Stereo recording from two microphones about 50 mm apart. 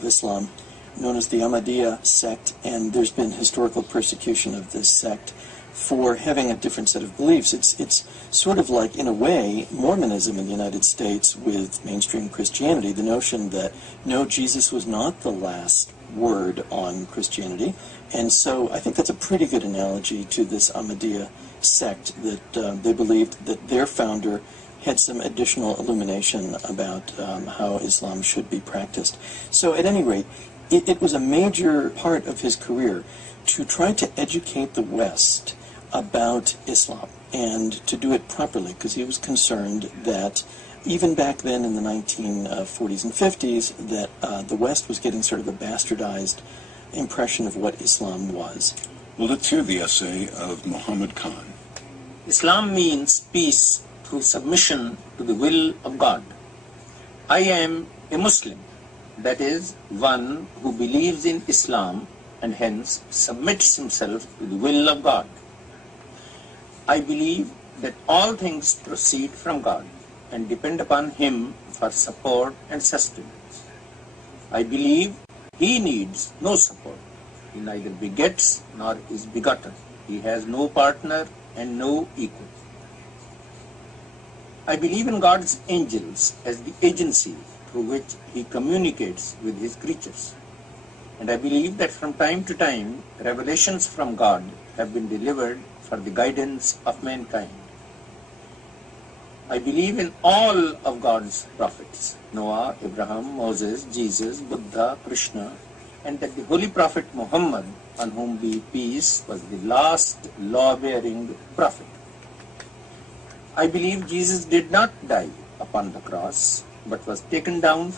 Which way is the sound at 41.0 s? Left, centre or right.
Left.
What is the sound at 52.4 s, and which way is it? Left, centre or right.
Speech, left.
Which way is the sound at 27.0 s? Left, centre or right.
Left.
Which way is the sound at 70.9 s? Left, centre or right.
Left.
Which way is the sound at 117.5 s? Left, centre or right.
Left.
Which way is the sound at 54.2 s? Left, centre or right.
Left.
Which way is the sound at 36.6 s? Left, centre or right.
Left.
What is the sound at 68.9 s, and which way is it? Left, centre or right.
Speech, left.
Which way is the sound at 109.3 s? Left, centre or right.
Left.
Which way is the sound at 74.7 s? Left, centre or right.
Left.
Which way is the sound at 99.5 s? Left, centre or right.
Left.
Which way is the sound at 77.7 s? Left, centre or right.
Left.